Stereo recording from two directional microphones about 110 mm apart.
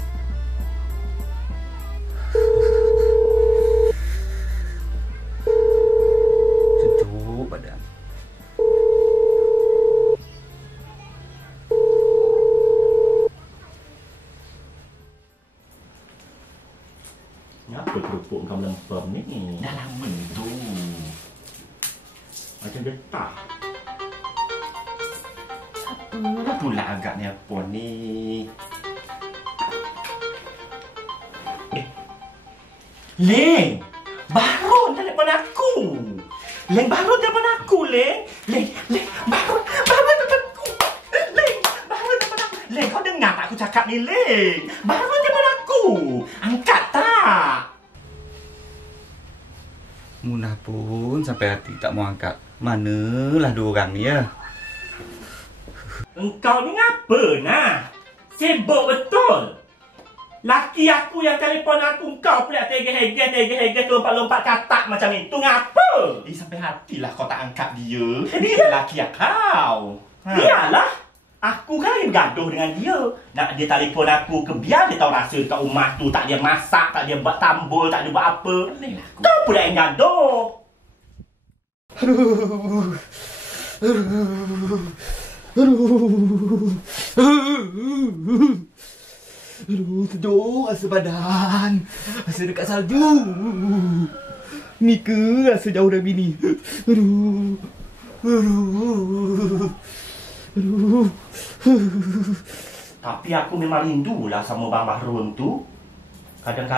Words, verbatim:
Sejuk badan. Ngapa kerupuk kamu lempem ni? Dalam bentuk macam getah. Apa pula agaknya apa ni? Eh, Leng, baru telefon aku. Leng, baru telefon aku, Leng. Leng, Leng, baru, baru telefon aku. Leng, baru telefon aku. Leng, kau dengar tak aku cakap ni, Leng? Baru telefon aku. Angkat tak? Munah pun sampai hati tak mau angkat. Manalah dua orang ni ya. Engkau ni ngapa nah? Sibuk betul. Laki aku yang telefon aku, kau pula tegeh-tegeh, tegeh-tegeh, lompat-lompat katak macam itu. Ngapa? Eh, sampai hatilah kau tak angkat dia. Dia laki kau. Ha. Biarlah. Aku kan gaduh dengan dia. Nak dia telefon aku ke biar dia tahu rasa kat rumah tu tak dia masak, tak dia buat tambul, tak dia buat apa. Kau pula yang gaduh. Aduh. Aduh. Aduh. Aduh, sejuk rasa badan. Rasa dekat salju. Ni ke rasa jauh dari bini. Aduh. Aduh. Aduh. Tapi aku memang rindulah sama Bang Bahrul tu. Kadang-kadang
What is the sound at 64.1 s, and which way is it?
A woman's voice, 15° left (ahead or behind).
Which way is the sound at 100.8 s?
15° left (ahead or behind).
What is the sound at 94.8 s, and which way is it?
Speech, 10° left (ahead or behind).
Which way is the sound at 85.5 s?
5° right (ahead or behind).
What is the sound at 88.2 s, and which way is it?
Speech, 10° left (ahead or behind).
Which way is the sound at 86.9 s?
5° left (ahead or behind).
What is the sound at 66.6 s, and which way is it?
Speech, 5° left (ahead or behind).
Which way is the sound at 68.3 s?
15° left (ahead or behind).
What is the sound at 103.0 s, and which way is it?
Speech, 15° left (ahead or behind).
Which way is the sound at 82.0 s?
10° right (ahead or behind).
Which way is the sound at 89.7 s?
10° left (ahead or behind).